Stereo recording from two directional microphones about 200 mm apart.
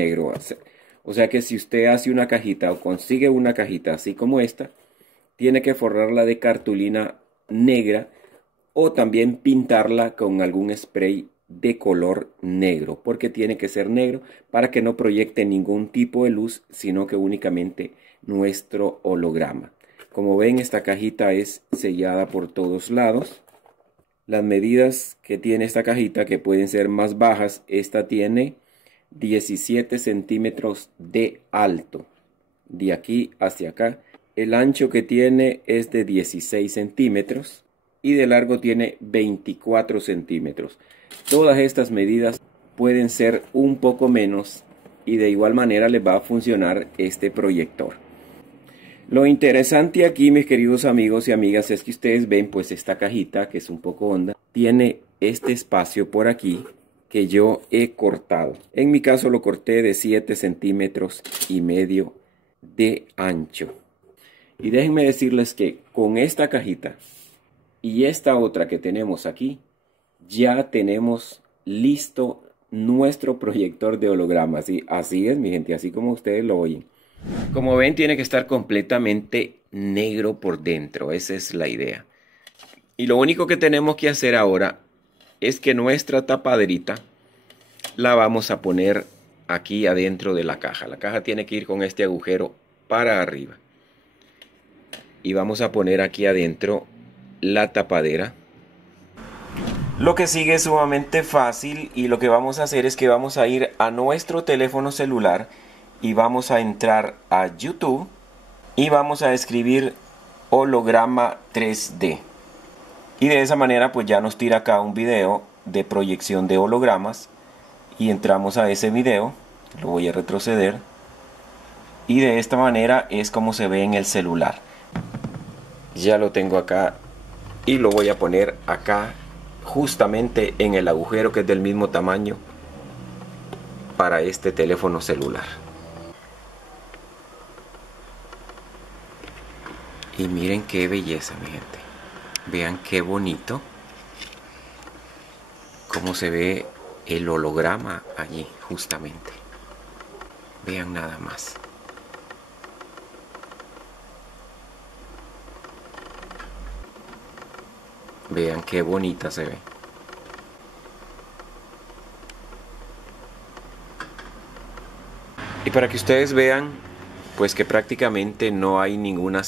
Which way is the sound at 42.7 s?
45° right (ahead or behind).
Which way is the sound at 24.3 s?
50° right (ahead or behind).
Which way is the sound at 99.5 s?
Centre (ahead or behind).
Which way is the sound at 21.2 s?
45° right (ahead or behind).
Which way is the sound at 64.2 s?
45° right (ahead or behind).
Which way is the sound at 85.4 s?
Centre (ahead or behind).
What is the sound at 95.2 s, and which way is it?
Speech, 5° right (ahead or behind).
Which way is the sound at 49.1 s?
40° right (ahead or behind).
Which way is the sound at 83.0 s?
Centre (ahead or behind).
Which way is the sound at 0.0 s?
45° right (ahead or behind).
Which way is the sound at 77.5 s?
5° right (ahead or behind).